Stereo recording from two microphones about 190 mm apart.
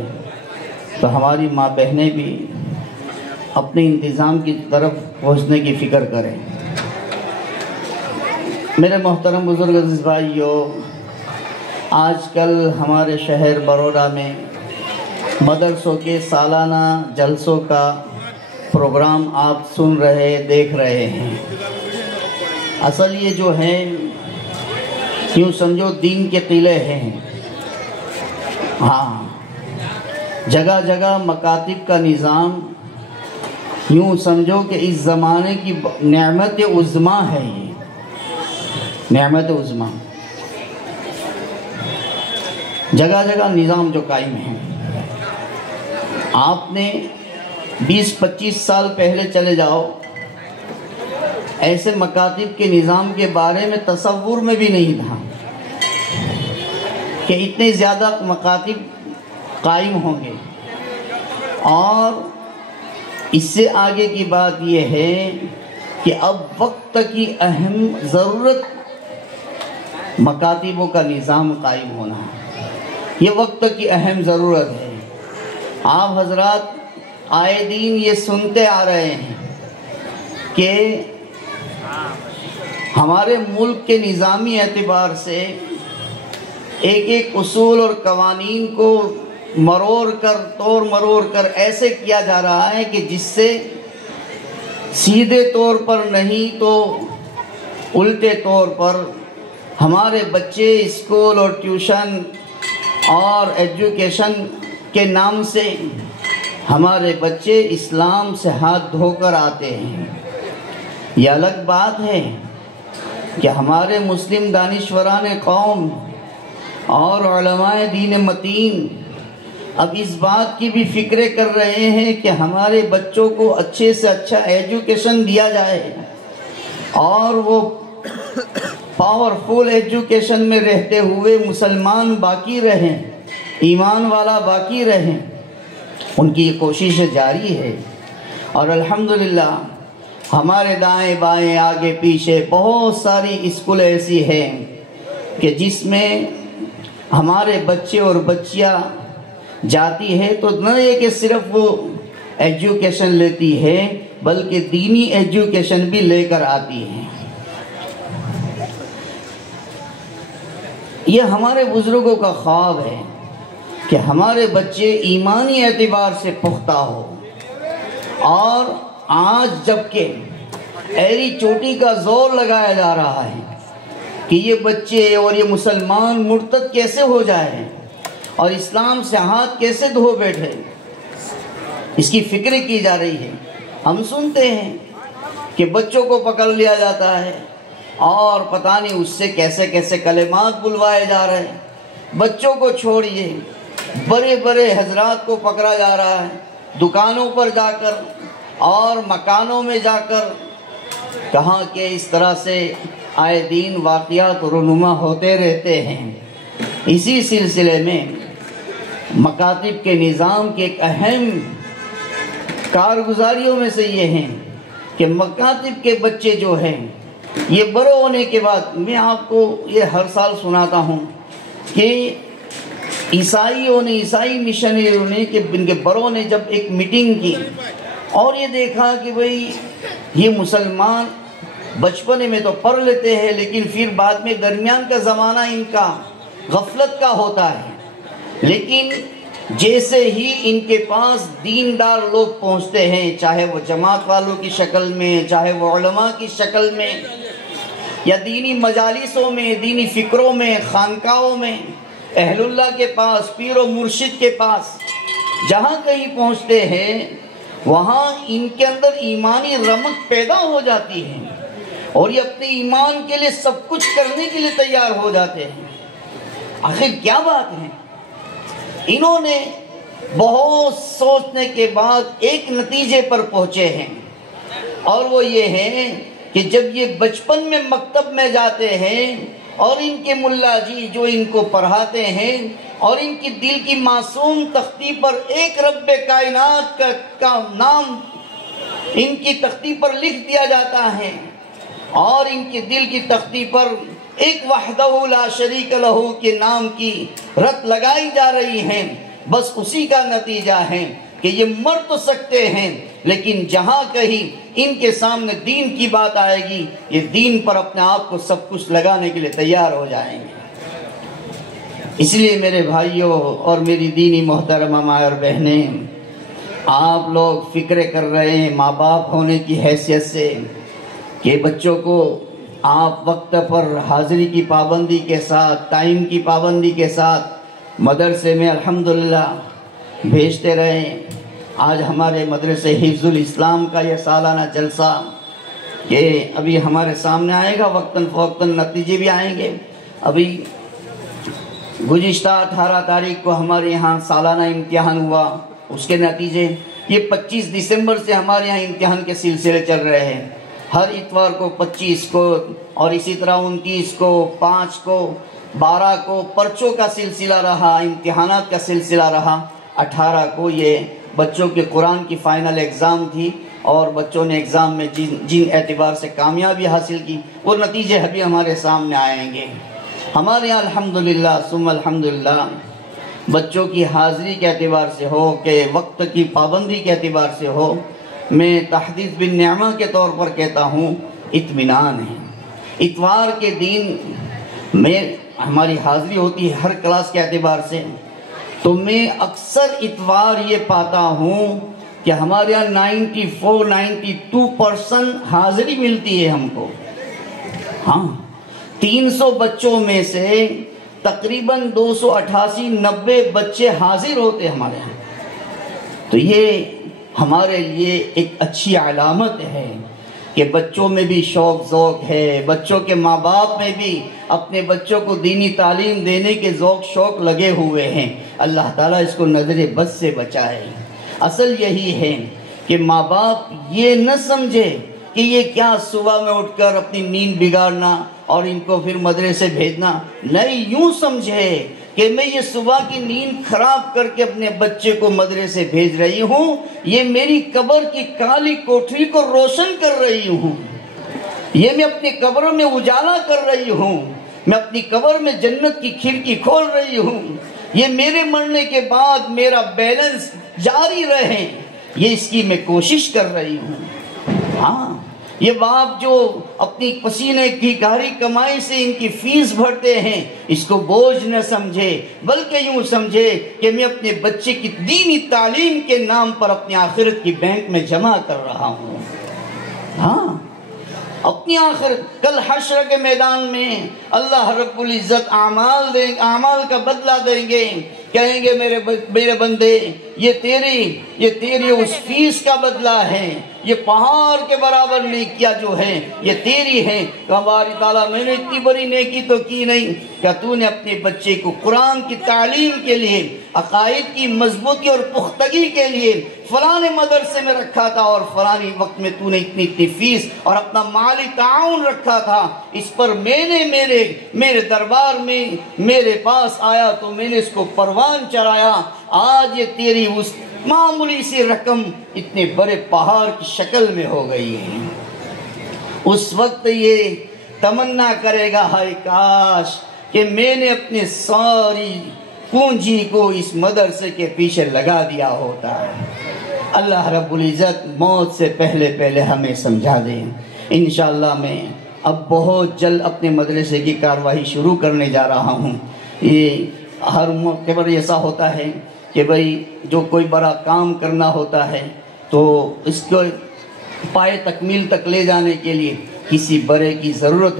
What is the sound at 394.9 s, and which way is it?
A man's voice, 30° left (ahead or behind).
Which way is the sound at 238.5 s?
55° right (ahead or behind).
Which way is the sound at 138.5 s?
30° left (ahead or behind).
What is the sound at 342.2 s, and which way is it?
A man's voice, 30° left (ahead or behind).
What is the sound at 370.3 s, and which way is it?
Speech, 30° left (ahead or behind).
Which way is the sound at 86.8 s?
35° left (ahead or behind).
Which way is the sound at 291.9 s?
30° left (ahead or behind).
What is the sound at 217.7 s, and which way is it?
Speech, 30° left (ahead or behind).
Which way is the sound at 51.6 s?
30° left (ahead or behind).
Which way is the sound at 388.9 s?
30° left (ahead or behind).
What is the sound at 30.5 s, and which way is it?
A man's voice, 30° left (ahead or behind).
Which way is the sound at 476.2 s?
30° left (ahead or behind).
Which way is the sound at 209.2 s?
35° left (ahead or behind).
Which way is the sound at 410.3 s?
30° left (ahead or behind).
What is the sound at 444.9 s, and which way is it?
A woman's voice, 30° left (ahead or behind).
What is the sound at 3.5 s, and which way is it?
A man's voice, 35° left (ahead or behind).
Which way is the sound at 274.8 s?
35° left (ahead or behind).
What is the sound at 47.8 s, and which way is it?
Speech, 30° left (ahead or behind).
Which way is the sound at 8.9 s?
30° left (ahead or behind).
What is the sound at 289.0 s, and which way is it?
A man's voice, 30° left (ahead or behind).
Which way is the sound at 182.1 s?
35° left (ahead or behind).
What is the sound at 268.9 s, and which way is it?
A man's voice, 35° left (ahead or behind).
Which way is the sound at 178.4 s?
30° left (ahead or behind).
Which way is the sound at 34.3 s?
35° left (ahead or behind).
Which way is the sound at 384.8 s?
35° left (ahead or behind).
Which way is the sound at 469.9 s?
30° left (ahead or behind).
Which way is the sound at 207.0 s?
35° left (ahead or behind).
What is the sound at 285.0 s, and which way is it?
A man's voice, 30° left (ahead or behind).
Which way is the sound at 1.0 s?
30° left (ahead or behind).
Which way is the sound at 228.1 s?
35° left (ahead or behind).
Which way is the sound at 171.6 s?
35° left (ahead or behind).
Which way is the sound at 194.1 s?
30° left (ahead or behind).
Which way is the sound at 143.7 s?
30° left (ahead or behind).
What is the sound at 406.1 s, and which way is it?
A man's voice, 30° left (ahead or behind).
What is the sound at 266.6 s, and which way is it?
A man's voice, 30° left (ahead or behind).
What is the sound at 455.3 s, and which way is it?
A man's voice, 30° left (ahead or behind).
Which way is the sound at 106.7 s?
30° left (ahead or behind).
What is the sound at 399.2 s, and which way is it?
A man's voice, 35° left (ahead or behind).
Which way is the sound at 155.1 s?
30° left (ahead or behind).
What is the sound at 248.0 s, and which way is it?
A man's voice, 30° left (ahead or behind).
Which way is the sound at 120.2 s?
30° left (ahead or behind).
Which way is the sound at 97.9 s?
30° left (ahead or behind).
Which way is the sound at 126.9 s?
30° left (ahead or behind).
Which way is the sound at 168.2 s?
30° left (ahead or behind).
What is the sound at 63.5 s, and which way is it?
Speech, 30° left (ahead or behind).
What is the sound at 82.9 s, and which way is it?
A man's voice, 30° left (ahead or behind).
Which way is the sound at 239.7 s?
30° left (ahead or behind).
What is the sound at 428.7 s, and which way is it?
A woman's voice, 30° left (ahead or behind).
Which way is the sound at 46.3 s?
30° left (ahead or behind).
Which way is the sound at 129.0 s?
30° left (ahead or behind).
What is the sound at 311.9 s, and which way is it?
A man's voice, 30° left (ahead or behind).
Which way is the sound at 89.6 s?
30° left (ahead or behind).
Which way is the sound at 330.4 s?
30° left (ahead or behind).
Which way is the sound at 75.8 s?
30° left (ahead or behind).